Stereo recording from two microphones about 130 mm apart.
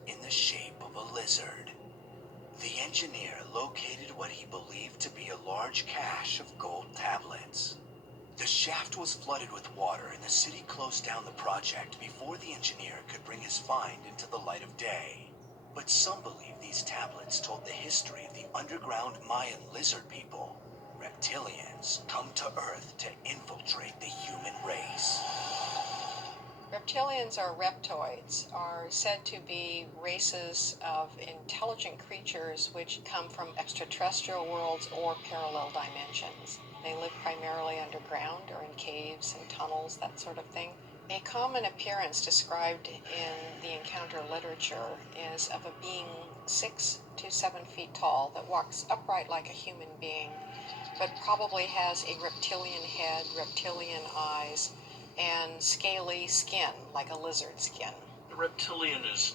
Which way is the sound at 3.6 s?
45° right (ahead or behind).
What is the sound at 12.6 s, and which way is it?
A man's voice, 50° right (ahead or behind).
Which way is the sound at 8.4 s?
45° right (ahead or behind).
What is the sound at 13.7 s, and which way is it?
A man's voice, 5° left (ahead or behind).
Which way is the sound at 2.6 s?
45° right (ahead or behind).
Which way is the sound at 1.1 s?
45° right (ahead or behind).